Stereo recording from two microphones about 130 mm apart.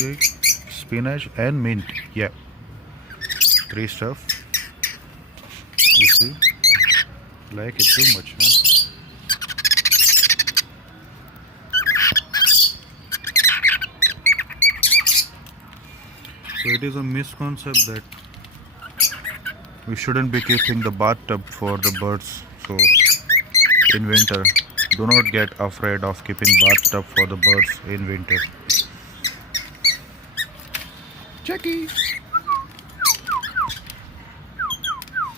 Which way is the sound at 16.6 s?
10° right (ahead or behind).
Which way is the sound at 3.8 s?
20° right (ahead or behind).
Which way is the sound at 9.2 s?
30° left (ahead or behind).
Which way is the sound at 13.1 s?
25° left (ahead or behind).